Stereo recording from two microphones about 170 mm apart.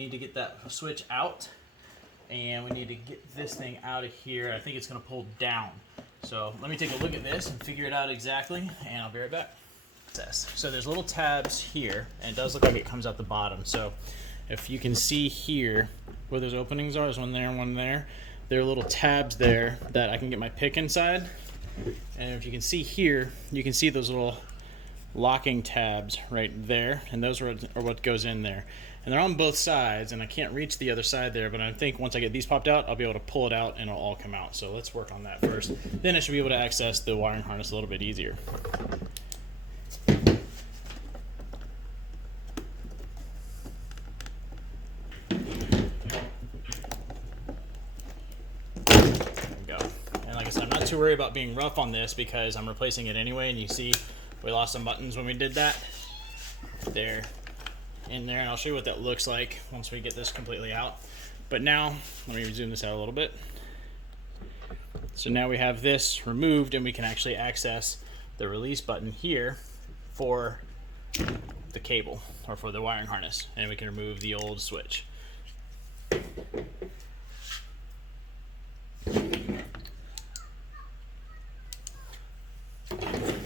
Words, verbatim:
need to get that switch out, and we need to get this thing out of here. I think it's going to pull down. So let me take a look at this and figure it out exactly, and I'll be right back. So there's little tabs here, and it does look like it comes out the bottom. So if you can see here where those openings are, there's one there and one there. There are little tabs there that I can get my pick inside. And if you can see here, you can see those little locking tabs right there, and those are what goes in there. And they're on both sides, and I can't reach the other side there, but I think once I get these popped out, I'll be able to pull it out and it'll all come out. So let's work on that first. Then I should be able to access the wiring harness a little bit easier. To worry about being rough on this because I'm replacing it anyway, and you see we lost some buttons when we did that. They're in there, and I'll show you what that looks like once we get this completely out. But now, let me zoom this out a little bit. So now we have this removed, and we can actually access the release button here for the cable, or for the wiring harness, and we can remove the old switch.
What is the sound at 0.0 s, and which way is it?
Speech, 20° right (ahead or behind).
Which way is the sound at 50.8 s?
40° right (ahead or behind).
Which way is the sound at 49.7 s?
30° right (ahead or behind).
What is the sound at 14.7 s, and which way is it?
Speech, 45° right (ahead or behind).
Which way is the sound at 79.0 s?
25° right (ahead or behind).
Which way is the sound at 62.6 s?
40° right (ahead or behind).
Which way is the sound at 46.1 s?
35° right (ahead or behind).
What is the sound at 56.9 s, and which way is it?
Speech, 50° right (ahead or behind).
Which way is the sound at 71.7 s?
30° right (ahead or behind).